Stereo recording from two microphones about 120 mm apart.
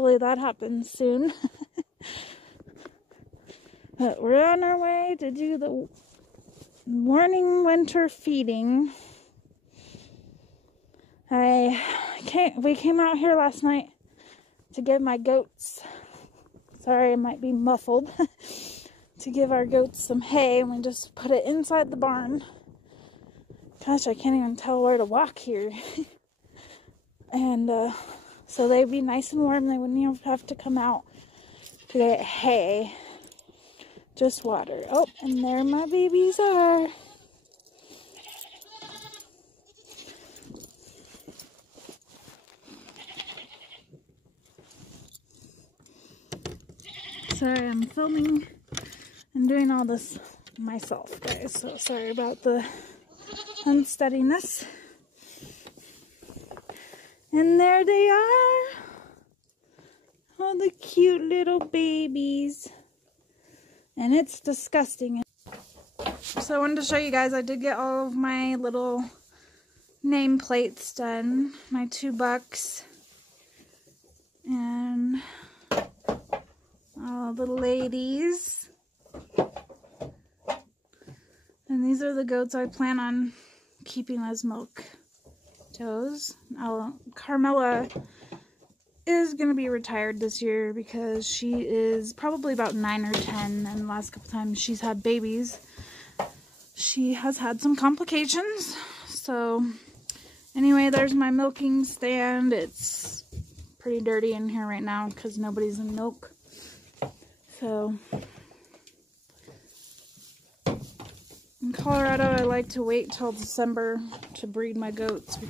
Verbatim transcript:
Hopefully that happens soon. But we're on our way to do the morning winter feeding. I came, we came out here last night to give my goats, sorry I might be muffled, to give our goats some hay, and we just put it inside the barn. Gosh, I can't even tell where to walk here. And uh, so they'd be nice and warm. They wouldn't even have to come out to get hay. Just water. Oh, and there my babies are. Sorry, I'm filming and doing all this myself, guys. So sorry about the unsteadiness. And there they are. All the cute little babies. And it's disgusting. So I wanted to show you guys, I did get all of my little nameplates done. My two bucks. And all the ladies. And these are the goats I plan on keeping as milk toes. Now, Carmela is going to be retired this year because she is probably about nine or ten, and the last couple times she's had babies, she has had some complications. So anyway, there's my milking stand. It's pretty dirty in here right now because nobody's in milk. So in Colorado, I like to wait till December to breed my goats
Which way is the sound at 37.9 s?
45° left (ahead or behind).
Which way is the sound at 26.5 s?
55° left (ahead or behind).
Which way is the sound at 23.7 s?
60° left (ahead or behind).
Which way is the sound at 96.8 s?
10° right (ahead or behind).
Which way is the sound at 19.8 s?
45° left (ahead or behind).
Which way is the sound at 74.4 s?
10° right (ahead or behind).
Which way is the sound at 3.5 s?
65° left (ahead or behind).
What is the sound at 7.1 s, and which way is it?
Speech, 65° left (ahead or behind).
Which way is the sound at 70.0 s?
5° right (ahead or behind).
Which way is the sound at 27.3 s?
50° left (ahead or behind).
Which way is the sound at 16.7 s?
90° left.